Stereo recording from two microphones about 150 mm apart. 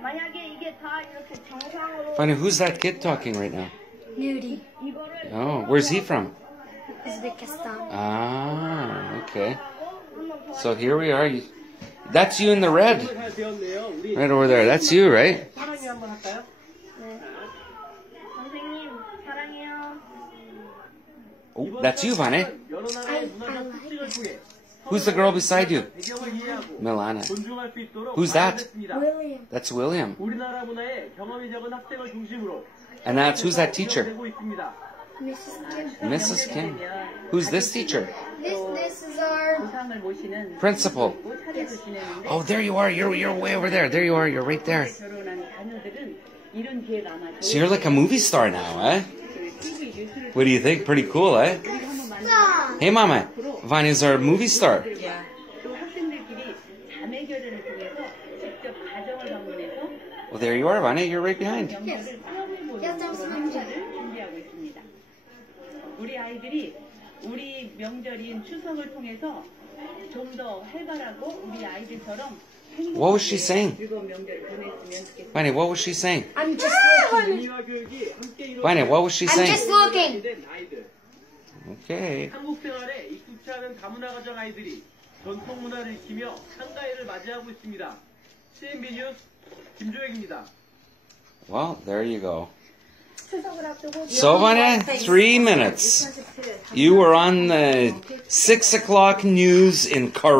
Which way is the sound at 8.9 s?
Centre (ahead or behind).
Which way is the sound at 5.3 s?
Centre (ahead or behind).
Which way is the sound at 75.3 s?
Centre (ahead or behind).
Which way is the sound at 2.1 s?
Centre (ahead or behind).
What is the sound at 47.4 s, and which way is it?
Speech, centre (ahead or behind).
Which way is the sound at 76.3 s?
15° right (ahead or behind).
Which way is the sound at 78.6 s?
Centre (ahead or behind).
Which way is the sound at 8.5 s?
10° right (ahead or behind).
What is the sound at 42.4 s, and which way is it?
Speech, 5° right (ahead or behind).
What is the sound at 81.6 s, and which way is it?
Speech, 10° right (ahead or behind).